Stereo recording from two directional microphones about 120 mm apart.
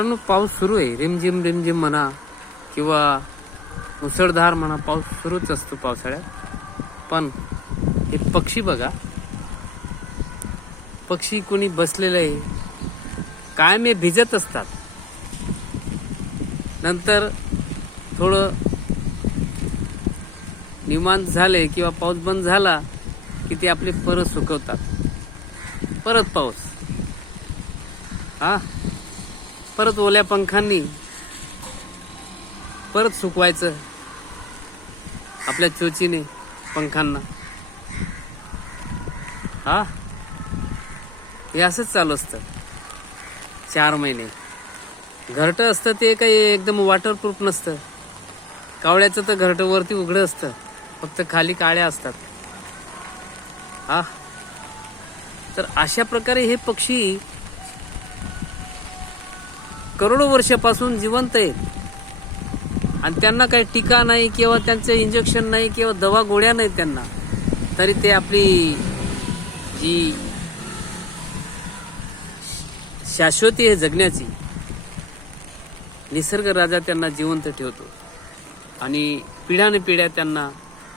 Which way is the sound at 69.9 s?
30° left (ahead or behind).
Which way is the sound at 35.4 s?
25° left (ahead or behind).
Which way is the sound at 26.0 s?
20° left (ahead or behind).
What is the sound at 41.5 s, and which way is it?
Speech, 25° left (ahead or behind).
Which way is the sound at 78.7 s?
35° left (ahead or behind).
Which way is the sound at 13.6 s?
25° left (ahead or behind).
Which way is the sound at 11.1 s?
20° left (ahead or behind).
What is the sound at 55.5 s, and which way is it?
Speech, 25° left (ahead or behind).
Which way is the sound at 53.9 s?
25° left (ahead or behind).